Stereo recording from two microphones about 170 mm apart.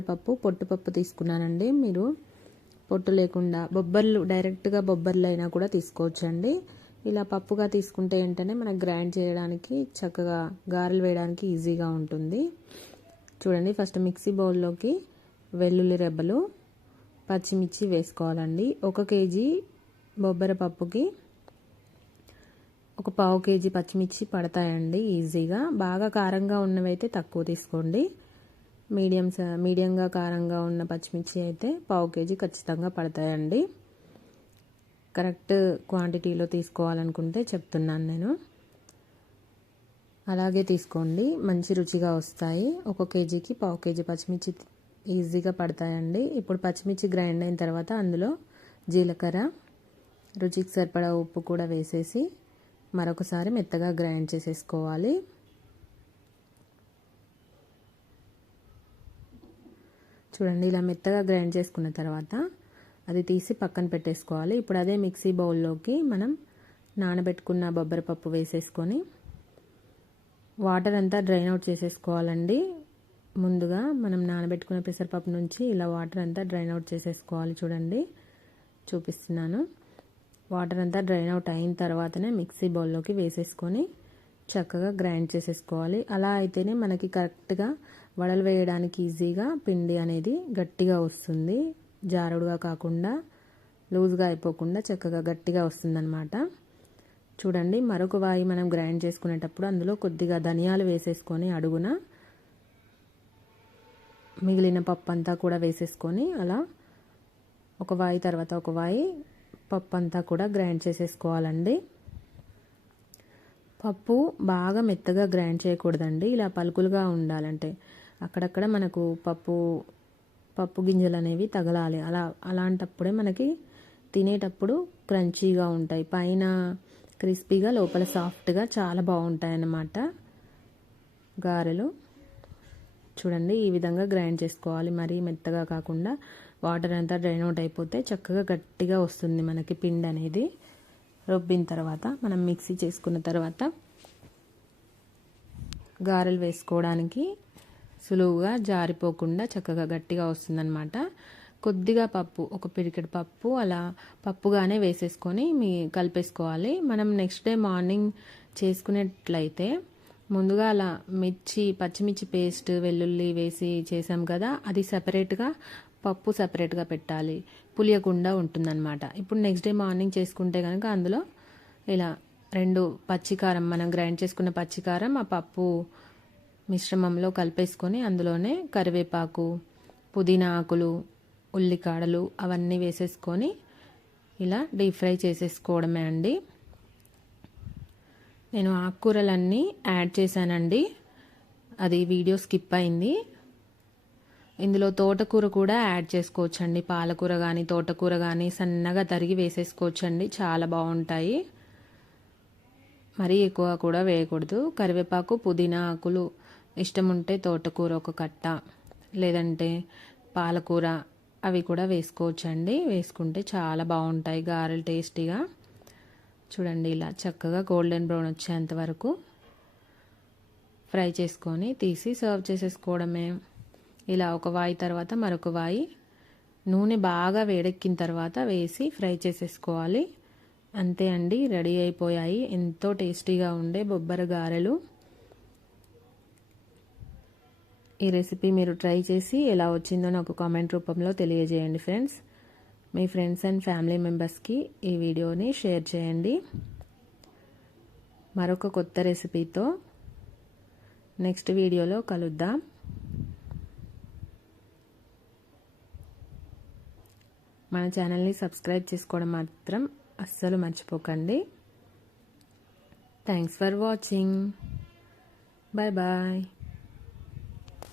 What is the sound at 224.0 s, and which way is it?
A woman's voice, 5° left (ahead or behind).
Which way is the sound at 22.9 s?
10° left (ahead or behind).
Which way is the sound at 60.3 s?
15° left (ahead or behind).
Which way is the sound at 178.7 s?
5° left (ahead or behind).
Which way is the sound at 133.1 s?
5° left (ahead or behind).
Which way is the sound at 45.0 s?
20° left (ahead or behind).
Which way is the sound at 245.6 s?
10° left (ahead or behind).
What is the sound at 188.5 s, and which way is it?
A woman's voice, 10° left (ahead or behind).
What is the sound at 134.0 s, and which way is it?
Speech, 10° left (ahead or behind).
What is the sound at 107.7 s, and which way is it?
A woman's voice, 10° left (ahead or behind).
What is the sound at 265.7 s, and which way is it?
A woman's voice, 15° left (ahead or behind).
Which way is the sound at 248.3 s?
15° left (ahead or behind).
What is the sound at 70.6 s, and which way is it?
Speech, 15° left (ahead or behind).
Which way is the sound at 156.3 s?
5° left (ahead or behind).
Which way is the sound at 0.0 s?
20° left (ahead or behind).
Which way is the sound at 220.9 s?
5° left (ahead or behind).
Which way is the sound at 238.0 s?
15° left (ahead or behind).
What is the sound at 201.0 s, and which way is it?
Speech, 5° left (ahead or behind).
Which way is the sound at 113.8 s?
15° left (ahead or behind).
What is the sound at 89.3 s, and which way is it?
A woman's voice, 15° left (ahead or behind).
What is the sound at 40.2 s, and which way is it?
A woman's voice, 15° left (ahead or behind).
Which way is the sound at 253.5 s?
5° left (ahead or behind).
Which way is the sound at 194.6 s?
Centre (ahead or behind).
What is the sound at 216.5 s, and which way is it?
Speech, 5° left (ahead or behind).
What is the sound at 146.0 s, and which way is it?
Speech, 15° left (ahead or behind).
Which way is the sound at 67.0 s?
15° left (ahead or behind).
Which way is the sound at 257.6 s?
15° left (ahead or behind).